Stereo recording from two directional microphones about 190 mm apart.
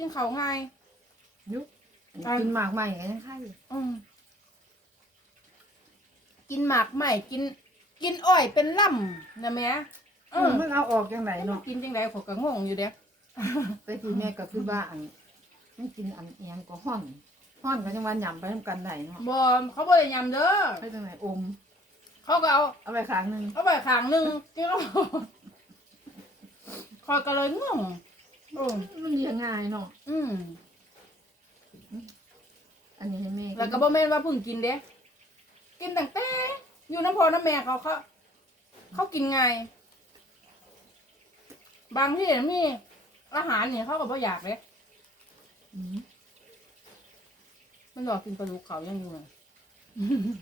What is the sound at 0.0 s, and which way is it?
A woman's voice, 20° left (ahead or behind).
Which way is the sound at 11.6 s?
15° left (ahead or behind).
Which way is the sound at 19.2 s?
20° left (ahead or behind).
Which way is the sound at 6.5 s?
15° left (ahead or behind).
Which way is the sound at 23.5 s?
20° left (ahead or behind).